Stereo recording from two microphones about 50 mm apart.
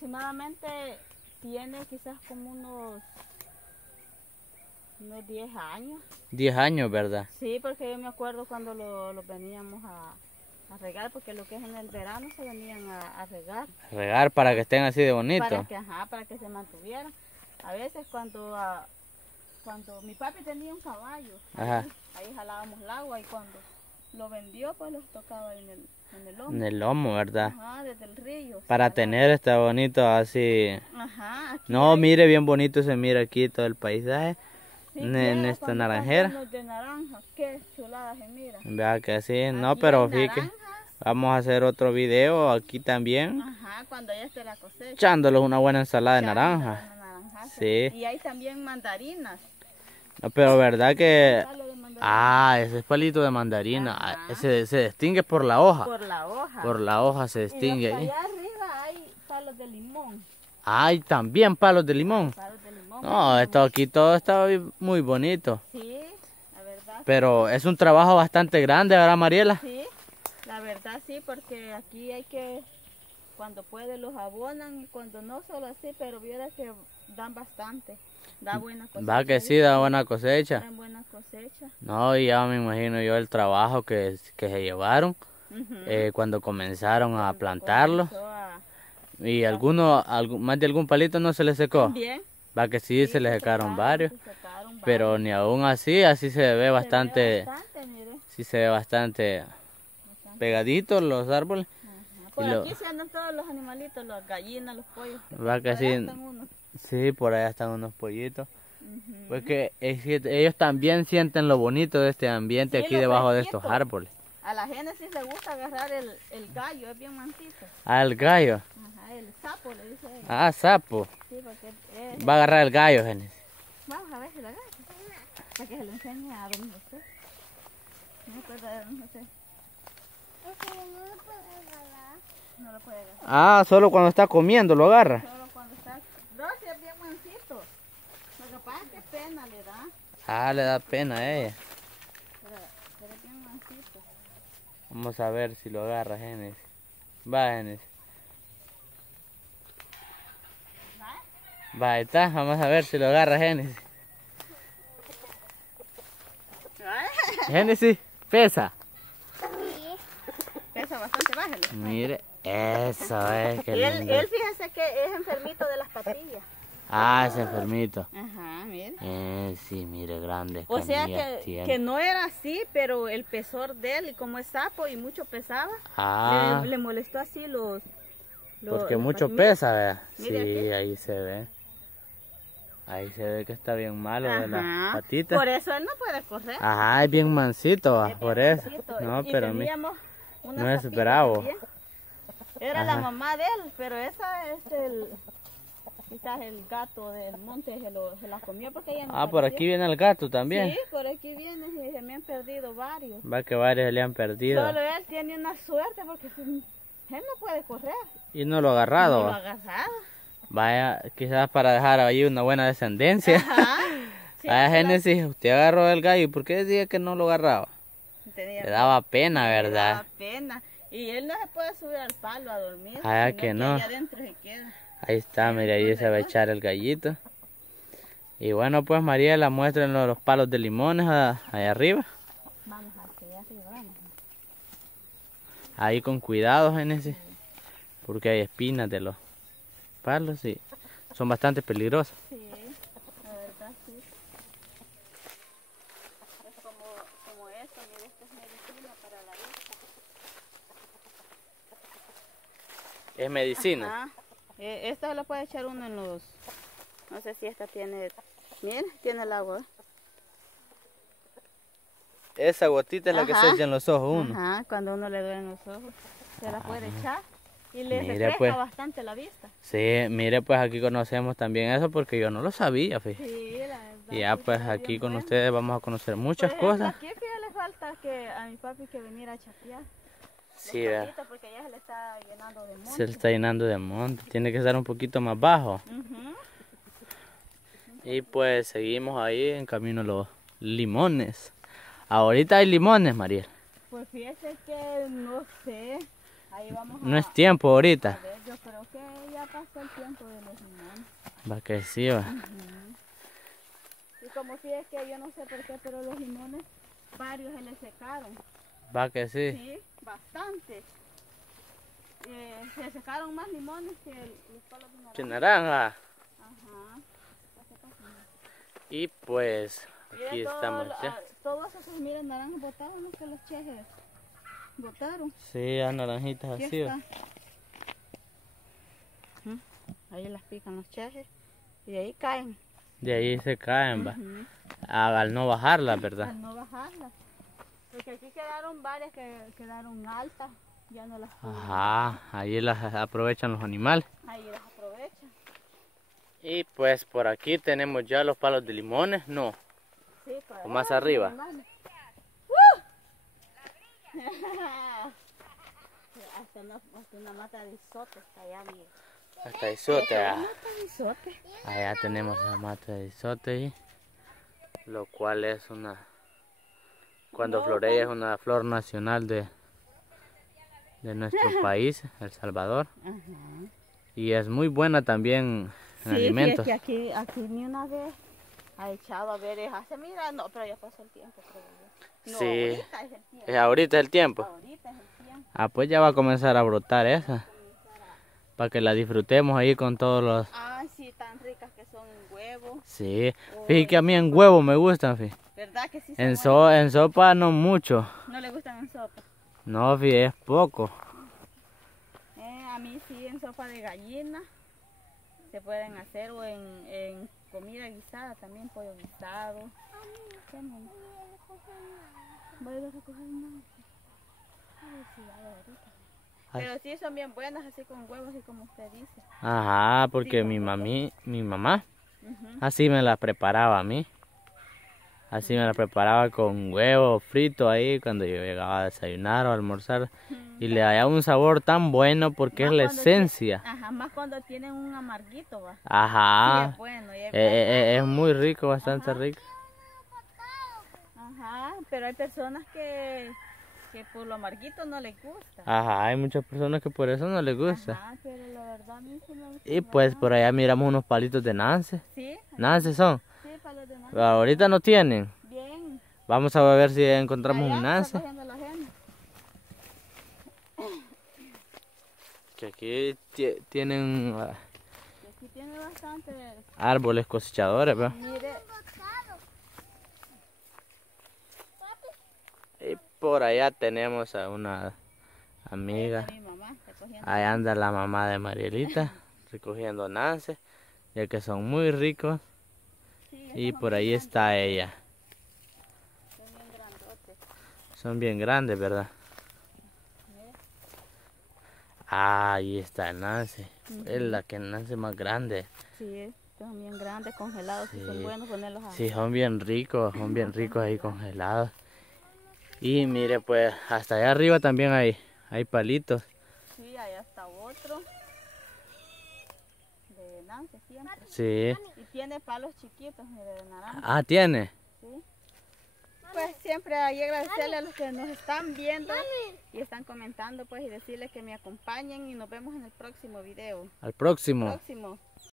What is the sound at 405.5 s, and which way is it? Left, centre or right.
Speech, right.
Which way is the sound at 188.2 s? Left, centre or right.
Left.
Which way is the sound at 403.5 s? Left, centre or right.
Centre.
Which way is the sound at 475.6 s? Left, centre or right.
Centre.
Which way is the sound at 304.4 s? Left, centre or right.
Centre.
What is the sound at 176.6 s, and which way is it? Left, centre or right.
Speech, right.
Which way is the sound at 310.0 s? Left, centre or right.
Centre.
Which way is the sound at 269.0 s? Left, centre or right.
Centre.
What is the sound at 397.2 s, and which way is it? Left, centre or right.
Speech, left.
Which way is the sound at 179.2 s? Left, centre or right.
Left.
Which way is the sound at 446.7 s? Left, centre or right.
Centre.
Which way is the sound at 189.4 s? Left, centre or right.
Left.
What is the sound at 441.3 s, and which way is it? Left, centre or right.
Speech, right.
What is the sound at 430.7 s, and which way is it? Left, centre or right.
Speech, left.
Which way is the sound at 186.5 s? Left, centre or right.
Left.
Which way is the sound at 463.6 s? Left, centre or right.
Centre.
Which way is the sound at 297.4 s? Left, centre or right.
Centre.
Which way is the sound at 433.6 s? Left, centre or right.
Right.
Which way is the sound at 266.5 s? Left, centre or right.
Centre.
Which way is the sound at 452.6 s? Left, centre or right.
Left.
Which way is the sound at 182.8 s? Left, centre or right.
Left.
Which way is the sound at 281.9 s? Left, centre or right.
Left.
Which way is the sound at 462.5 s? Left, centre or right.
Centre.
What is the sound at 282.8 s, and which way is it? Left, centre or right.
Speech, centre.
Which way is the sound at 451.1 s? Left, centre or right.
Left.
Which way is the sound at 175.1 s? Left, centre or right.
Right.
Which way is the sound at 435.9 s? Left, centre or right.
Left.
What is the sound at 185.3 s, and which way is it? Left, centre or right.
Speech, right.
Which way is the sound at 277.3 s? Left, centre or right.
Left.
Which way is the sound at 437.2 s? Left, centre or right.
Left.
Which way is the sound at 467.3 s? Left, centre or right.
Left.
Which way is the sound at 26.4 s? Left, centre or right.
Centre.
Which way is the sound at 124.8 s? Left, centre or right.
Centre.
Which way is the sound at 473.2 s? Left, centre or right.
Centre.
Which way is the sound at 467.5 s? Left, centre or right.
Centre.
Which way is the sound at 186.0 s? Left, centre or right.
Centre.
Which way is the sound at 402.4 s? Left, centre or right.
Right.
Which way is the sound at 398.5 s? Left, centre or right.
Centre.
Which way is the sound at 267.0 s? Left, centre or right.
Centre.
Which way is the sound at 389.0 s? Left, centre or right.
Right.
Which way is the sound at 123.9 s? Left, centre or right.
Centre.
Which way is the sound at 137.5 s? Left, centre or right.
Centre.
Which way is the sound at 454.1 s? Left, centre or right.
Centre.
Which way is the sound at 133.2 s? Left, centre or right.
Centre.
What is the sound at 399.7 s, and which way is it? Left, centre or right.
Speech, left.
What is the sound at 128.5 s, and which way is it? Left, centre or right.
Speech, left.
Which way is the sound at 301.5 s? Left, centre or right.
Centre.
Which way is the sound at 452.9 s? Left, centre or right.
Centre.